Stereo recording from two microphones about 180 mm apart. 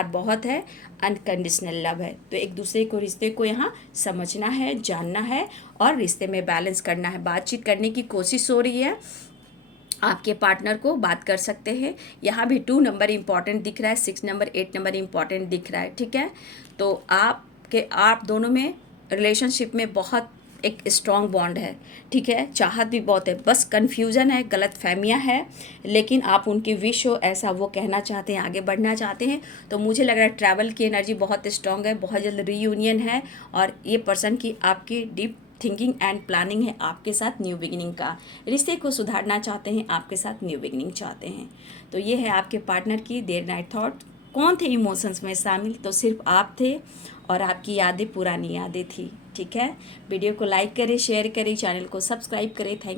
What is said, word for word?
बहुत है, unconditional love है। तो एक दूसरे को रिश्ते को यहाँ समझना है, जानना है और रिश्ते में बैलेंस करना है। बातचीत करने की कोशिश हो रही है, आपके पार्टनर को बात कर सकते हैं। यहाँ भी टू नंबर इम्पॉर्टेंट दिख रहा है, six number eight number important दिख रहा है, ठीक है। तो आपके आप दोनों में रिलेशनशिप में बहुत एक स्ट्रॉन्ग बॉन्ड है, ठीक है, चाहत भी बहुत है, बस कन्फ्यूज़न है, गलत फहमियाँ है, लेकिन आप उनकी विश हो ऐसा वो कहना चाहते हैं, आगे बढ़ना चाहते हैं। तो मुझे लग रहा है ट्रैवल की एनर्जी बहुत स्ट्रॉन्ग है, बहुत जल्द रीयूनियन है और ये पर्सन की आपकी डीप थिंकिंग एंड प्लानिंग है आपके साथ न्यू बिगिनिंग का। रिश्ते को सुधारना चाहते हैं, आपके साथ न्यू बिगिनिंग चाहते हैं। तो ये है आपके पार्टनर की देयर नाइट थॉट। कौन थे इमोशंस में शामिल? तो सिर्फ आप थे और आपकी यादें पुरानी यादें थी, ठीक है। वीडियो को लाइक करें, शेयर करें, चैनल को सब्सक्राइब करें। थैंक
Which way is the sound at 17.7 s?
60° left (ahead or behind).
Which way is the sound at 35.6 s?
45° left (ahead or behind).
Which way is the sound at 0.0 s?
45° left (ahead or behind).